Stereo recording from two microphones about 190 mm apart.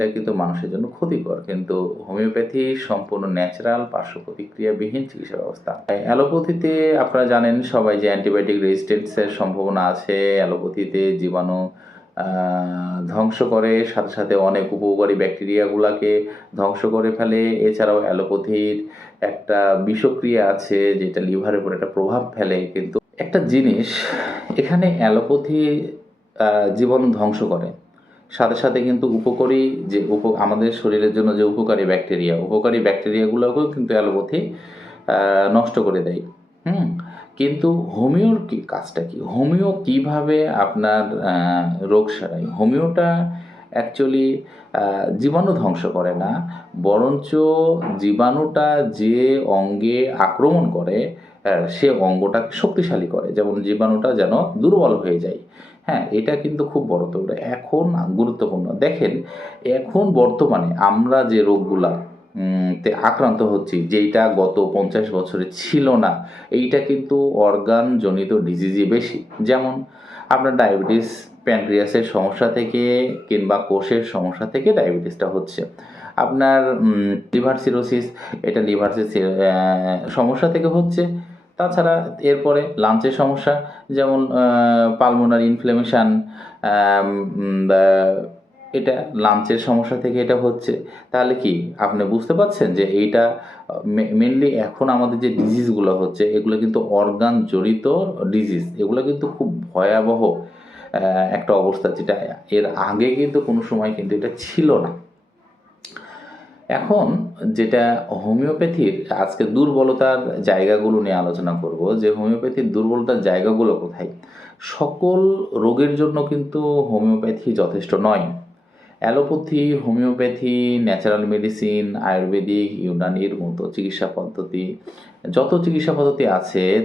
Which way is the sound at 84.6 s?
5° right (ahead or behind).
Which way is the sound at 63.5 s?
5° right (ahead or behind).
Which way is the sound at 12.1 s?
5° right (ahead or behind).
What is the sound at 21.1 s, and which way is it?
Speech, 5° right (ahead or behind).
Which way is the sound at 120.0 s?
5° right (ahead or behind).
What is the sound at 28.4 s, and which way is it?
Speech, 5° right (ahead or behind).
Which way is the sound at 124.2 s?
5° left (ahead or behind).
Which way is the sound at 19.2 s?
5° right (ahead or behind).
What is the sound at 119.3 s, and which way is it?
Speech, 20° left (ahead or behind).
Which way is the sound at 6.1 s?
5° right (ahead or behind).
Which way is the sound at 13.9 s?
Centre (ahead or behind).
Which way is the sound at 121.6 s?
20° left (ahead or behind).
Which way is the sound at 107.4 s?
Centre (ahead or behind).